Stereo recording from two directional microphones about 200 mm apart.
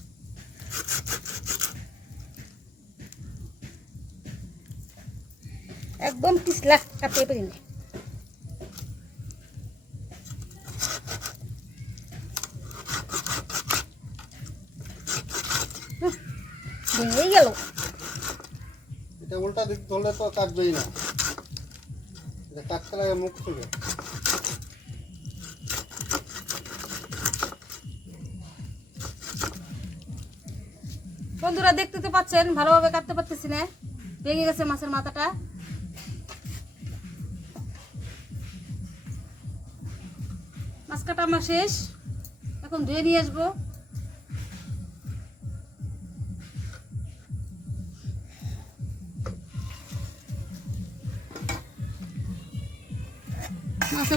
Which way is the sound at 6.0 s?
10° right (ahead or behind).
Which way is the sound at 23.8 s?
Centre (ahead or behind).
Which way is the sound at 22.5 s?
25° left (ahead or behind).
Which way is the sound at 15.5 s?
5° right (ahead or behind).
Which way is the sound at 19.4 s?
25° left (ahead or behind).